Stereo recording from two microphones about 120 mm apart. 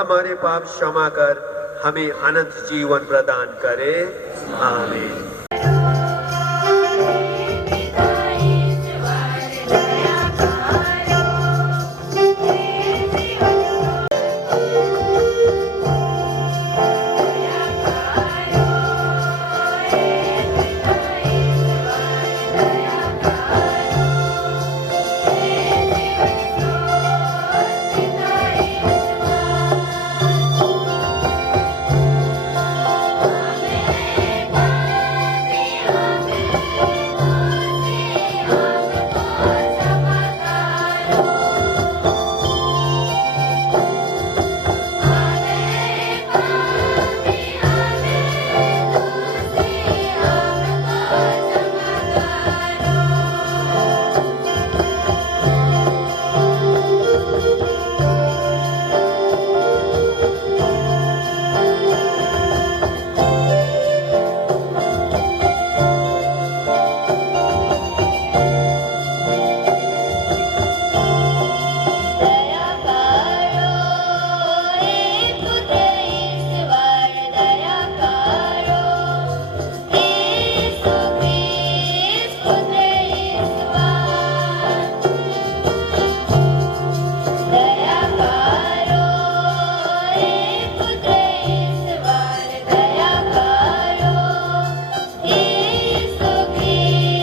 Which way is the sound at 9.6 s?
30° right (ahead or behind).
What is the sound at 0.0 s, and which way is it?
A man's voice, 15° right (ahead or behind).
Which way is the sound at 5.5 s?
25° right (ahead or behind).